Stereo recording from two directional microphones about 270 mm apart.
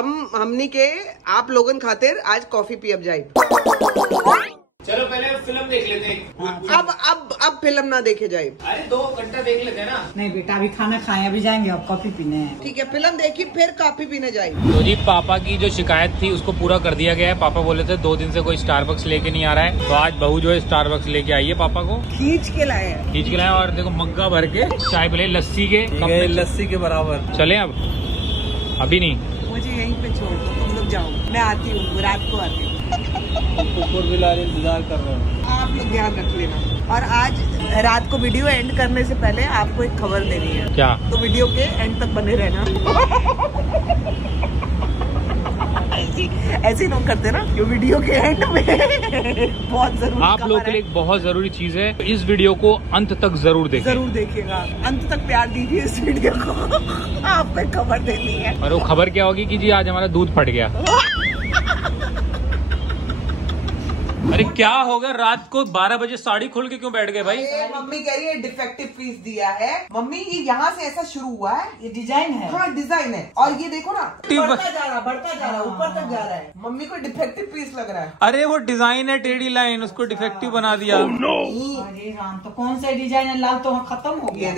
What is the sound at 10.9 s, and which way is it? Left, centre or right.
A woman's voice, centre.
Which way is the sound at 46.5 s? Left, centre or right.
Centre.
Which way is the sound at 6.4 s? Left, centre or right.
Centre.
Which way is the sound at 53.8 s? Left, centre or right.
Centre.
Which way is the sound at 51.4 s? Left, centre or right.
Centre.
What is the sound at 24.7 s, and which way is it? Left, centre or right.
Speech, centre.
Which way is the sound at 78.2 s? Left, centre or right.
Centre.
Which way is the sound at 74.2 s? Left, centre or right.
Centre.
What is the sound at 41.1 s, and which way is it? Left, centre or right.
Speech, centre.